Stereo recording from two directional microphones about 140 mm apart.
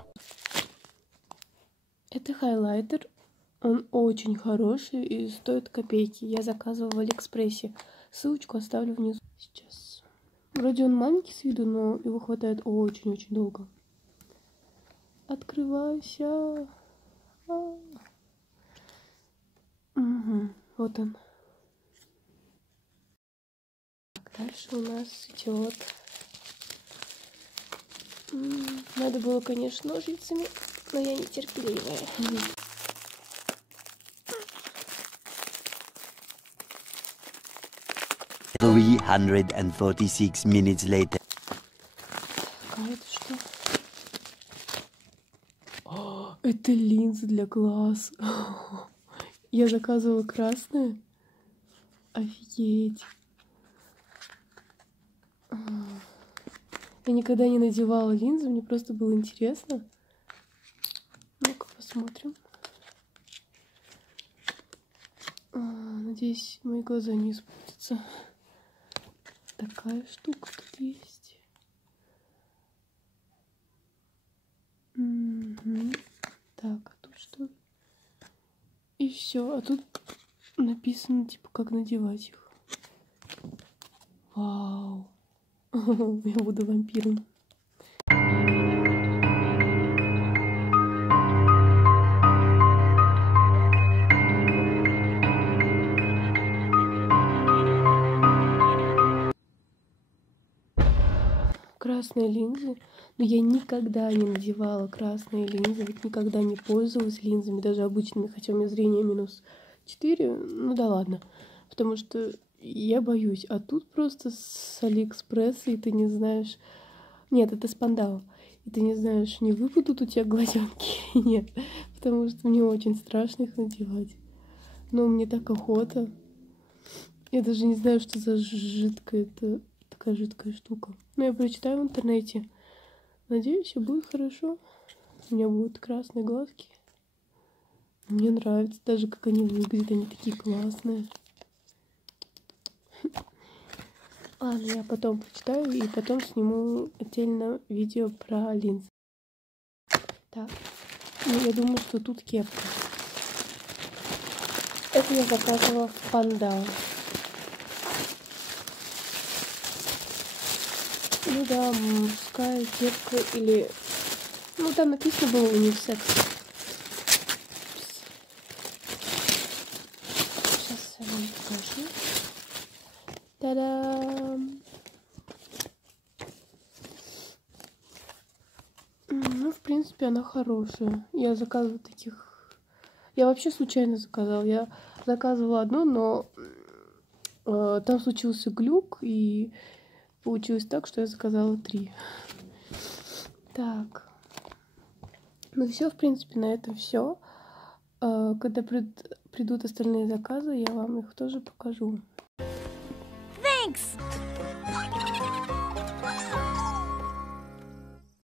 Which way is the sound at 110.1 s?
35° left (ahead or behind).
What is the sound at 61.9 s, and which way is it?
Speech, 5° left (ahead or behind).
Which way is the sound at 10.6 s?
30° left (ahead or behind).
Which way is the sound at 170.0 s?
Centre (ahead or behind).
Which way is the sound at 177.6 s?
25° right (ahead or behind).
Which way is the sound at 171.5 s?
20° left (ahead or behind).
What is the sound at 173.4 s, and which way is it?
Speech, 30° left (ahead or behind).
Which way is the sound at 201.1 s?
30° left (ahead or behind).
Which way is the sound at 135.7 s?
40° left (ahead or behind).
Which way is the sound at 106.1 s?
35° left (ahead or behind).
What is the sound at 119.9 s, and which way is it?
Speech, 45° left (ahead or behind).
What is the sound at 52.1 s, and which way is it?
Speech, 35° left (ahead or behind).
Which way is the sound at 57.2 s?
40° left (ahead or behind).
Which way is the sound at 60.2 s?
10° left (ahead or behind).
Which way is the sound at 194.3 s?
10° left (ahead or behind).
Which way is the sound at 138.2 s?
45° left (ahead or behind).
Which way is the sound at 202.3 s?
Centre (ahead or behind).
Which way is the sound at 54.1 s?
5° right (ahead or behind).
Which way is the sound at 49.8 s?
30° left (ahead or behind).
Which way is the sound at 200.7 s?
15° left (ahead or behind).